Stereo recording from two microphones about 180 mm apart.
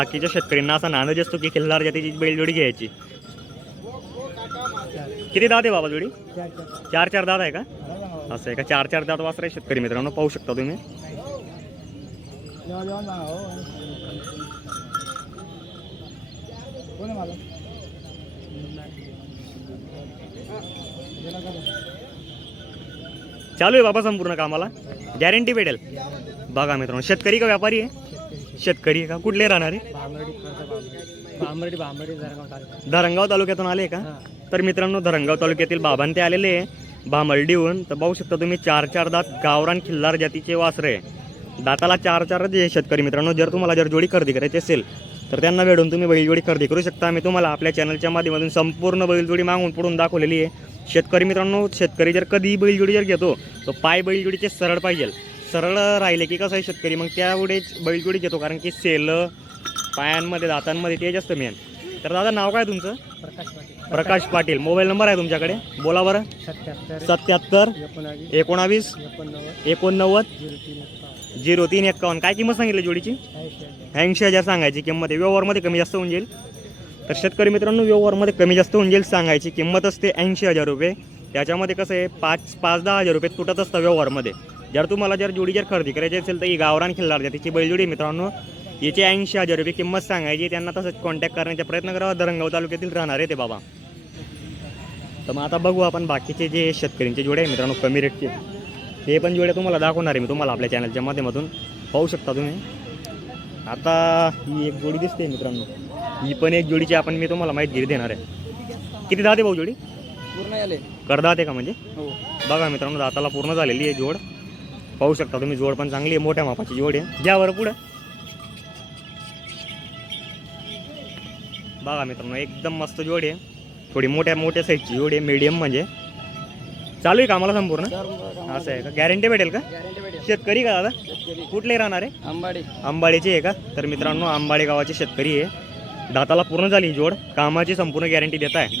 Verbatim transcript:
बाकीच्या शेतकऱ्यांना असा नानच असतो की खिल्लार जातीची बैलजोडी घ्यायची. किती दात आहे बाबा जोडी? चार चार दात आहे का? असं आहे का? चार चार दात वासर आहे शेतकरी मित्रांनो, पाहू शकता तुम्ही. चालू आहे बाबा संपूर्ण कामाला, गॅरंटी भेटेल. बघा मित्रांनो, शेतकरी का व्यापारी आहे? शेतकरी का? कुठले राहणार आहे? धरणगाव तालुक्यातून आले का? तर मित्रांनो, धरणगाव तालुक्यातील बाबांते आलेले आहे भामर्डीहून. तर पाहू शकता तुम्ही, चार चार दात गावरान खिल्लार जातीचे वासरे आहे. दाताला चार चारच आहे शेतकरी मित्रांनो. जर तुम्हाला जर जोडी खरेदी करायची असेल तर त्यांना भेटून तुम्ही बैलजोडी खरेदी करू शकता. मी तुम्हाला आपल्या चॅनलच्या माध्यमातून संपूर्ण बैलजोडी मागून पुढून दाखवलेली आहे शेतकरी मित्रांनो. शेतकरी जर कधी बैलजोडी जर घेतो तर पाय बैलजोडीचे सरळ पाहिजे. सरळ राहिले की कसं आहे शेतकरी मग त्यावेळेस बैलजोडी घेतो, कारण की सेल पायांमध्ये दातांमध्ये ते जास्त मेन. तर दादा नाव काय तुमचं? प्रकाश पाटील. प्रकाश पाटील. मोबाईल नंबर आहे तुमच्याकडे? बोला बरं. सत्याहत्तर सत्याहत्तर एकोणावीस एकोणनव्वद झिरो तीन एक्कावन्न. काय किंमत सांगितली जोडीची? ऐंशी हजार सांगायची किंमत आहे. व्यवहारमध्ये कमी जास्त होऊन जाईल. तर शेतकरी मित्रांनो, व्यवहारमध्ये कमी जास्त होऊन जाईल. सांगायची किंमत असते ऐंशी हजार रुपये. त्याच्यामध्ये कसं आहे पाच पाच दहा हजार रुपये तुटत असतं व्यवहारमध्ये. जर तुम्हाला जर जोडी जर खरेदी करायची असेल तर ही गावरान खिल्लार जातीची बैलजोडी मित्रांनो, याची ऐंशी हजार रुपये किंमत सांगायची. त्यांना तसंच कॉन्टॅक्ट करण्याचा प्रयत्न करावा. धरणगाव तालुक्यातील राहणार आहे ते बाबा. तर मग आता बघू आपण बाकीचे जे शेतकऱ्यांचे जोडे आहे मित्रांनो कमी रेटचे, हे पण जोडे तुम्हाला दाखवणार आहे मी तुम्हाला आपल्या चॅनलच्या माध्यमातून. पाहू शकता तुम्ही. आता ही एक जोडी दिसते मित्रांनो, ही पण एक जोडीची आपण मी तुम्हाला माहिती देणार आहे. किती दाते भाऊ जोडी? पूर्ण झाले. करदात आहे का म्हणजे? हो. बघा मित्रांनो, दाताला पूर्ण झालेली आहे जोड. पाहू शकता तुम्ही, जोड पण चांगली आहे, मोठ्या मापाची जोड आहे. घ्या बरं पुढं. बघा मित्रांनो, एकदम मस्त जोड आहे. थोडी मोठ्या मोठ्या साईजची जोड आहे, मीडियम म्हणजे. चालू आहे कामाला संपूर्ण? असं आहे का? गॅरंटी भेटेल का? शेतकरी का दादा? कुठले राहणार आहे? आंबाडी. आंबाडीचे आहे का? तर मित्रांनो, आंबाडी गावाचे शेतकरी आहे. दाताला पूर्ण झाली जोड. कामाची संपूर्ण गॅरंटी देत आहे.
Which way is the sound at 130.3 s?
Centre (ahead or behind).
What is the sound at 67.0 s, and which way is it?
Speech, 30° left (ahead or behind).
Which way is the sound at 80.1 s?
15° left (ahead or behind).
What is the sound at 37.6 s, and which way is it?
A man's voice, 5° right (ahead or behind).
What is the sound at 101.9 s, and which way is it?
Music, 20° left (ahead or behind).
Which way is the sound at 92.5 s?
10° left (ahead or behind).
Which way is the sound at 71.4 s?
20° left (ahead or behind).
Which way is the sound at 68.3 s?
20° left (ahead or behind).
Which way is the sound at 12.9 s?
25° left (ahead or behind).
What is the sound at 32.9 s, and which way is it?
Speech, 15° left (ahead or behind).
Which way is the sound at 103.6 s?
10° left (ahead or behind).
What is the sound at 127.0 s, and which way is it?
A man's voice, centre (ahead or behind).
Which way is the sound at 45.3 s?
20° left (ahead or behind).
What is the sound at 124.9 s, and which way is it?
Speech, 20° left (ahead or behind).